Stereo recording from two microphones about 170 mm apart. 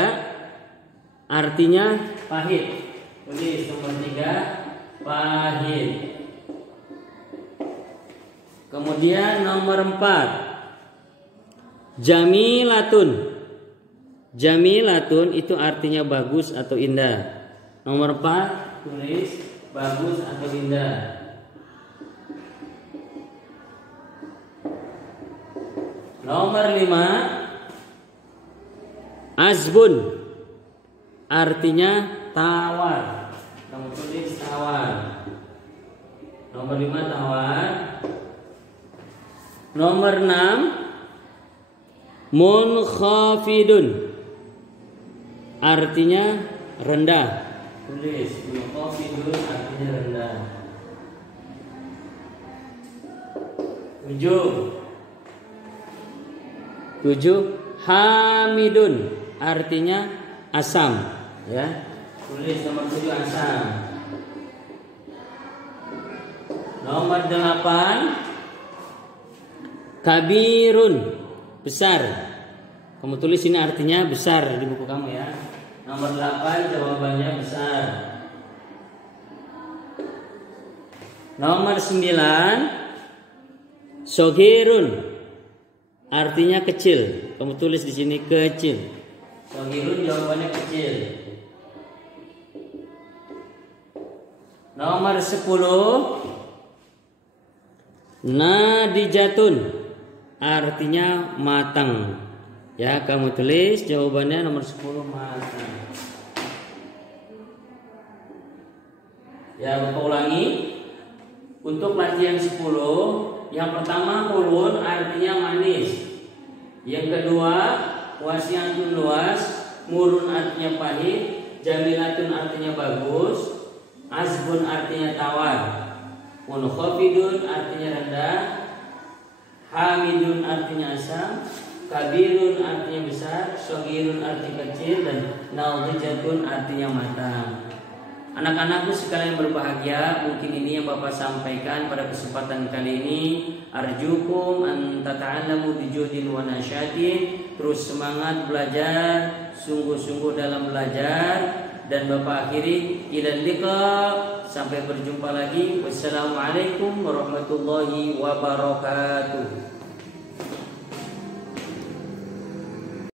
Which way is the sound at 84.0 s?
35° left (ahead or behind).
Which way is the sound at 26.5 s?
15° left (ahead or behind).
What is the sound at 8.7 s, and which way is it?
A man's voice, 20° left (ahead or behind).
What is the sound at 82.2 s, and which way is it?
A man's voice, 15° left (ahead or behind).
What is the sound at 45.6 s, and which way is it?
Mantra, 35° left (ahead or behind).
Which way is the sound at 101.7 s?
40° left (ahead or behind).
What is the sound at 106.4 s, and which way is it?
Music, centre (ahead or behind).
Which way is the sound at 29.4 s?
35° left (ahead or behind).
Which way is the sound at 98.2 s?
35° left (ahead or behind).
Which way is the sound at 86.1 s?
40° left (ahead or behind).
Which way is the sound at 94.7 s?
Centre (ahead or behind).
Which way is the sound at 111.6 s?
15° right (ahead or behind).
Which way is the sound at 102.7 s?
45° left (ahead or behind).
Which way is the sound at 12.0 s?
35° left (ahead or behind).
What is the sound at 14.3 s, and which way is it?
A man's voice, 40° left (ahead or behind).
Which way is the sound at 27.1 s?
Centre (ahead or behind).